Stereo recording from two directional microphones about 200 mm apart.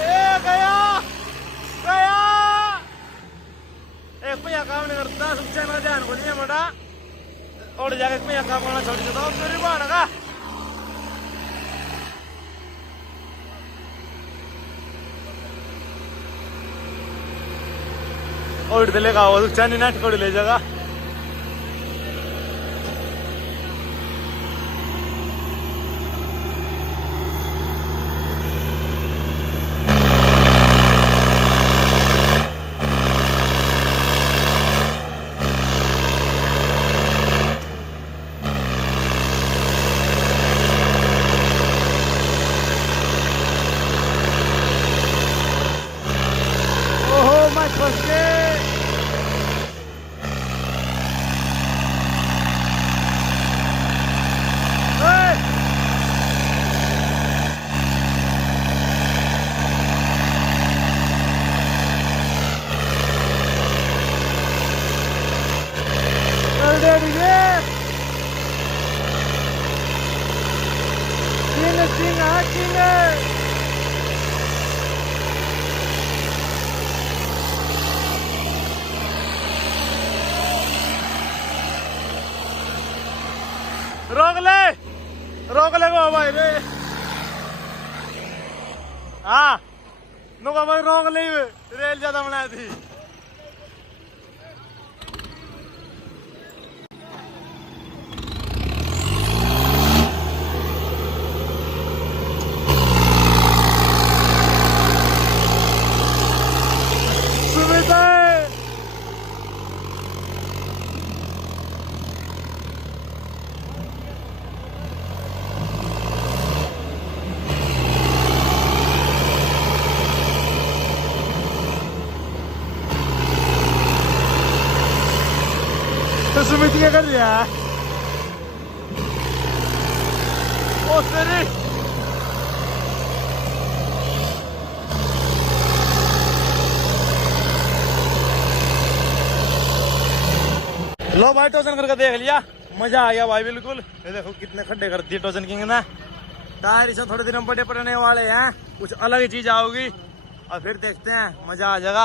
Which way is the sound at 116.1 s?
30° right (ahead or behind).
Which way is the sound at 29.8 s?
Centre (ahead or behind).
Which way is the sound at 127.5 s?
35° right (ahead or behind).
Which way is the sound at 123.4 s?
35° right (ahead or behind).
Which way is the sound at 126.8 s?
55° right (ahead or behind).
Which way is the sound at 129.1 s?
30° right (ahead or behind).